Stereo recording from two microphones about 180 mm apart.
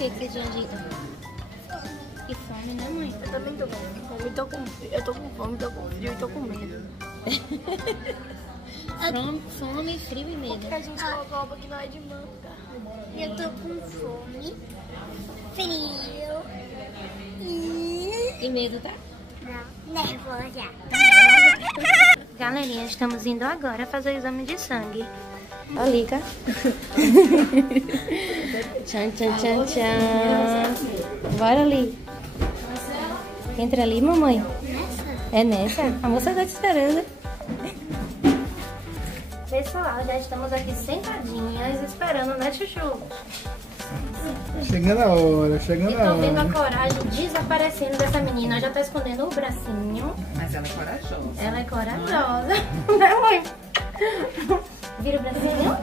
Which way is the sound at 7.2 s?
25° left (ahead or behind).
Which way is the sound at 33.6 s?
5° right (ahead or behind).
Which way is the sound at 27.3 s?
Centre (ahead or behind).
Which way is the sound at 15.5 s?
35° right (ahead or behind).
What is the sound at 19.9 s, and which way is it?
A child's voice, 10° right (ahead or behind).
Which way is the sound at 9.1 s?
30° left (ahead or behind).